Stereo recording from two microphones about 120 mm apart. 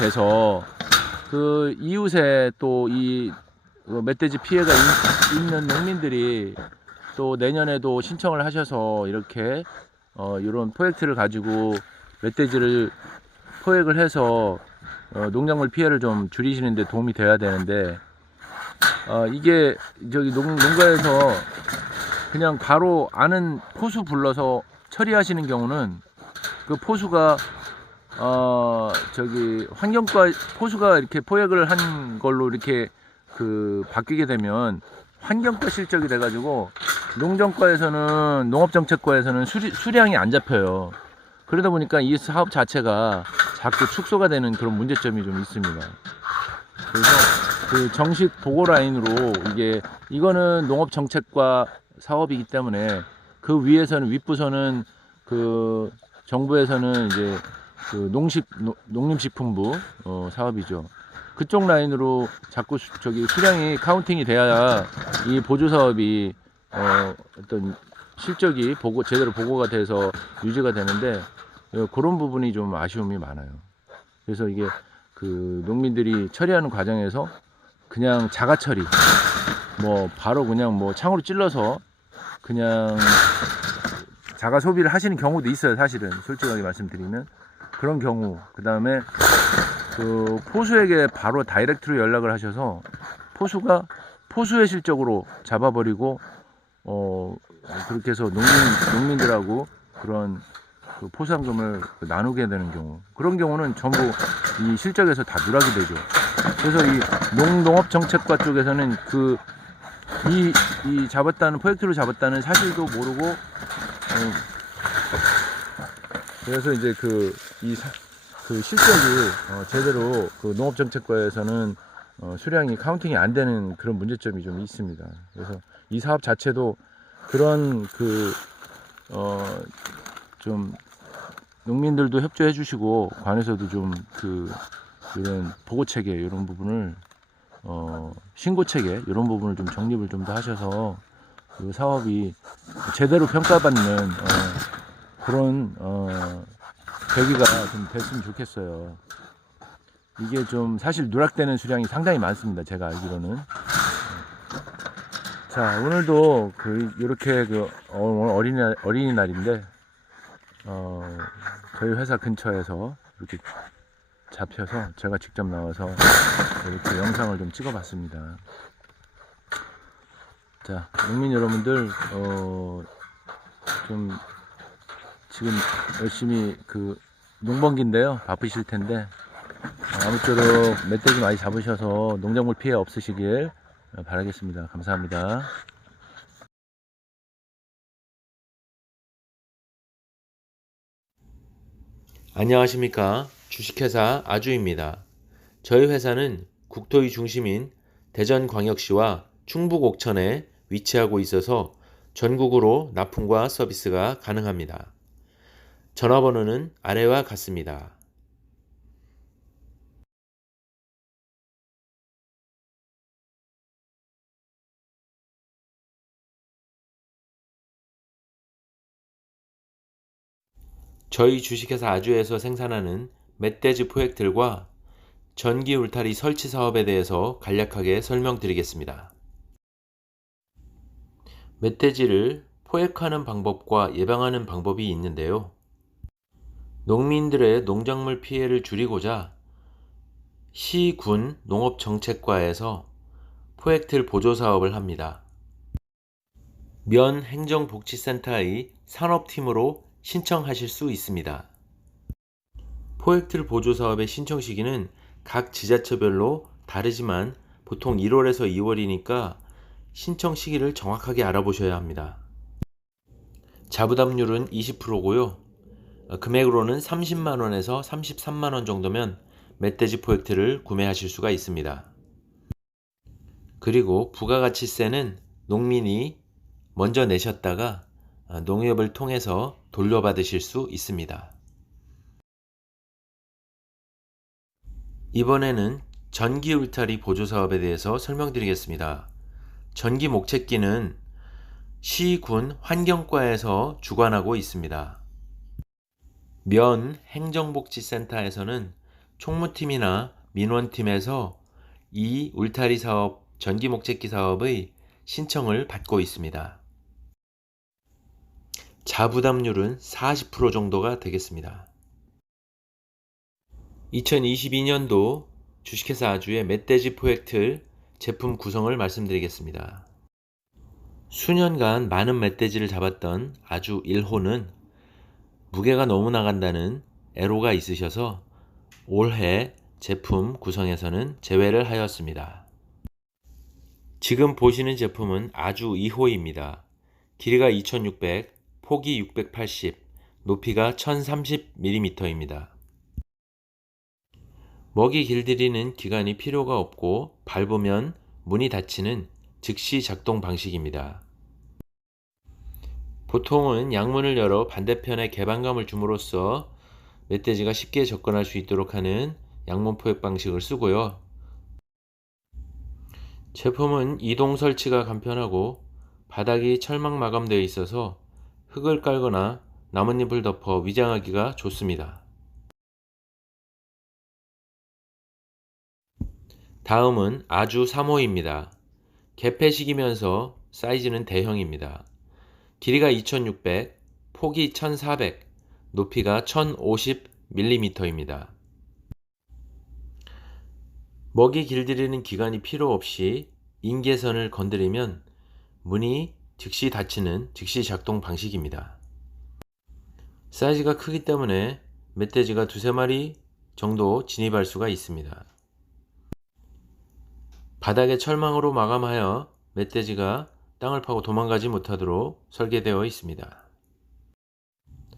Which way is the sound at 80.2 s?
10° right (ahead or behind).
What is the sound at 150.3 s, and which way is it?
Speech, 15° right (ahead or behind).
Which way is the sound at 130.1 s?
10° right (ahead or behind).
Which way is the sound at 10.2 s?
5° right (ahead or behind).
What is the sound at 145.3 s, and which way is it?
Speech, 25° right (ahead or behind).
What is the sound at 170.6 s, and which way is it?
Speech, 5° left (ahead or behind).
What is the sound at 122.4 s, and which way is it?
Speech, 25° right (ahead or behind).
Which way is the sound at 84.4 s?
15° left (ahead or behind).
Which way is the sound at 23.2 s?
Centre (ahead or behind).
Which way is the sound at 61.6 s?
15° right (ahead or behind).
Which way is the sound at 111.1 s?
Centre (ahead or behind).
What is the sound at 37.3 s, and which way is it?
Speech, 15° left (ahead or behind).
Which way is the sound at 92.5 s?
15° left (ahead or behind).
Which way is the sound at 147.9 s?
15° right (ahead or behind).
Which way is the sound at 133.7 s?
Centre (ahead or behind).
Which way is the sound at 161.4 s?
30° left (ahead or behind).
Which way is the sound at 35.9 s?
15° left (ahead or behind).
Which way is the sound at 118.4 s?
20° right (ahead or behind).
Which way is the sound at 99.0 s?
15° left (ahead or behind).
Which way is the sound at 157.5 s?
5° left (ahead or behind).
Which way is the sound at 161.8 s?
Centre (ahead or behind).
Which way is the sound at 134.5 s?
20° right (ahead or behind).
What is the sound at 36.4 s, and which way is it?
Rub, 25° left (ahead or behind).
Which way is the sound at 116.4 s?
Centre (ahead or behind).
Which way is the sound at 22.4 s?
5° left (ahead or behind).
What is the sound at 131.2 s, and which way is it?
Speech, 15° right (ahead or behind).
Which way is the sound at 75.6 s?
Centre (ahead or behind).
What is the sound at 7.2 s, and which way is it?
Speech, 15° right (ahead or behind).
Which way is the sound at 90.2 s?
5° left (ahead or behind).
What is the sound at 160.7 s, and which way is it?
Speech, 5° left (ahead or behind).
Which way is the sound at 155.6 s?
20° left (ahead or behind).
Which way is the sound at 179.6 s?
5° left (ahead or behind).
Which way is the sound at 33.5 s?
Centre (ahead or behind).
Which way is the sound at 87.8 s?
10° left (ahead or behind).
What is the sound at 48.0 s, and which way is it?
Speech, 15° right (ahead or behind).